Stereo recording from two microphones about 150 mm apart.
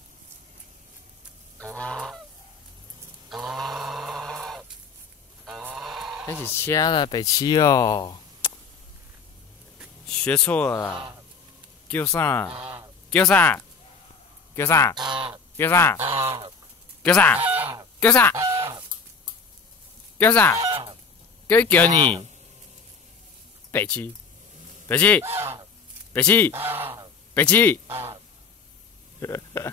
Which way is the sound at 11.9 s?
10° left (ahead or behind).